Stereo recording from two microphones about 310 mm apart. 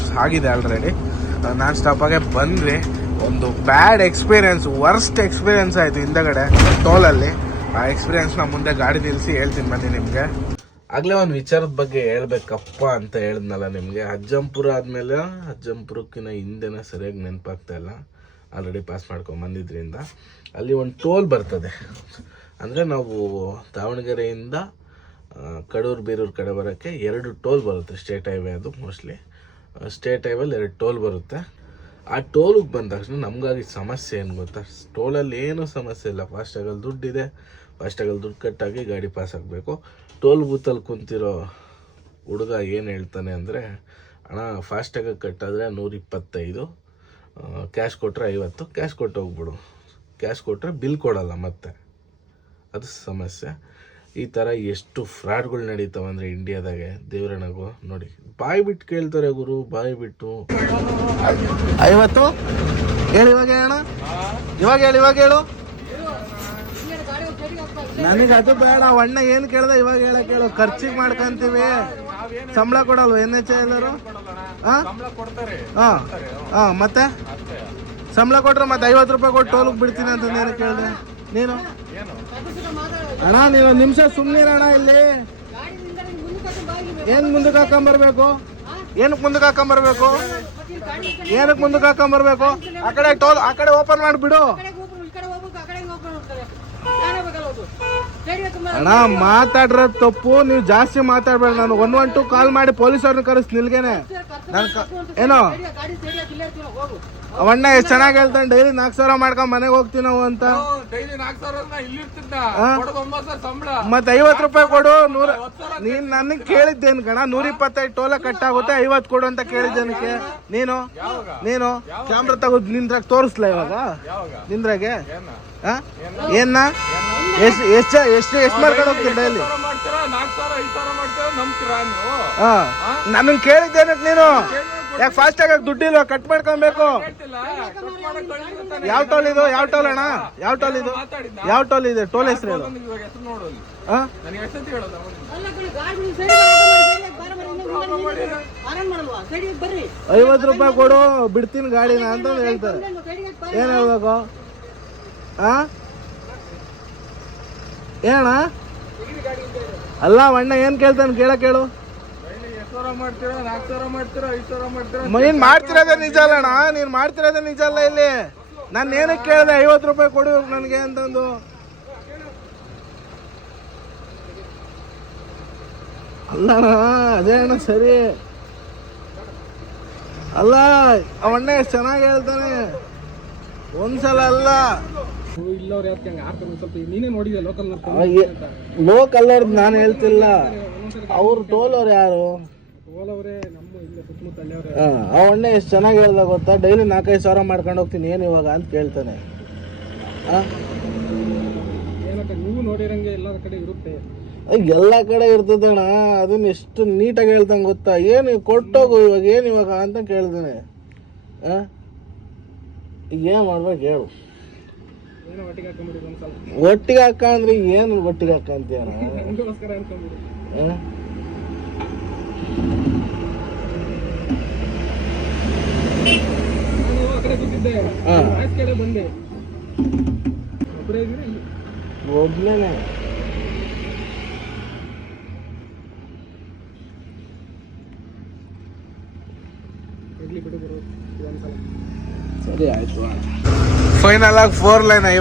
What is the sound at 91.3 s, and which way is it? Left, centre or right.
Speech, centre.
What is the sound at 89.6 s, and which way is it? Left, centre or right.
Speech, right.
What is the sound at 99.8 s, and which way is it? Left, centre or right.
Speech, right.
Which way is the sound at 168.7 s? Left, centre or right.
Centre.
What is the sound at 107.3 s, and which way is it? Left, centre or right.
Speech, centre.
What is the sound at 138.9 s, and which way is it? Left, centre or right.
A man's voice, centre.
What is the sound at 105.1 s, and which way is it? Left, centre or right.
Speech, right.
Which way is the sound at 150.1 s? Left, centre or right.
Right.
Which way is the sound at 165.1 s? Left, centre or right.
Centre.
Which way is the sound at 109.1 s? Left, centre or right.
Centre.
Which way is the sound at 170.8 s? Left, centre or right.
Right.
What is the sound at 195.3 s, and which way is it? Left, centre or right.
Speech, right.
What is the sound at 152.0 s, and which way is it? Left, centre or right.
Speech, centre.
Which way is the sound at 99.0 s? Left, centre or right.
Centre.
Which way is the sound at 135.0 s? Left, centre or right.
Centre.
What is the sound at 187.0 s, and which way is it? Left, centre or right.
Speech, left.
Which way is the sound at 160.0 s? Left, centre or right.
Centre.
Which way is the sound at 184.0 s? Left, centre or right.
Centre.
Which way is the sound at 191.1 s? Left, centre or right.
Right.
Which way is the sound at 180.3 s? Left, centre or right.
Right.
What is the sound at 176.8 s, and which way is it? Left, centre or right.
Speech, centre.